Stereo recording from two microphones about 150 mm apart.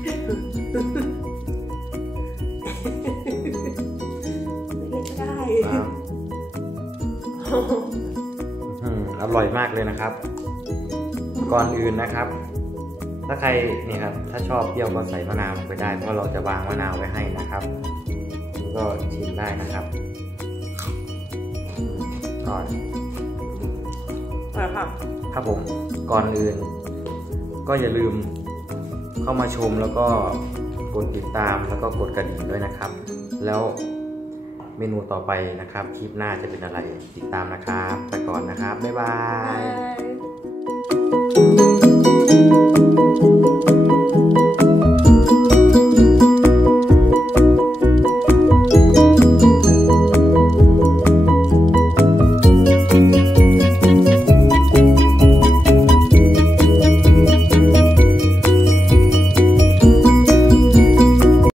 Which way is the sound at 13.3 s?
15° right (ahead or behind).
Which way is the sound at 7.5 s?
10° left (ahead or behind).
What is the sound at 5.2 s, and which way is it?
Music, 15° left (ahead or behind).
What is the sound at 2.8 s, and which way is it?
Music, 15° left (ahead or behind).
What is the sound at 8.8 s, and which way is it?
Speech, 20° right (ahead or behind).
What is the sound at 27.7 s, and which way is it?
Speech, 15° right (ahead or behind).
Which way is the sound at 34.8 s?
15° right (ahead or behind).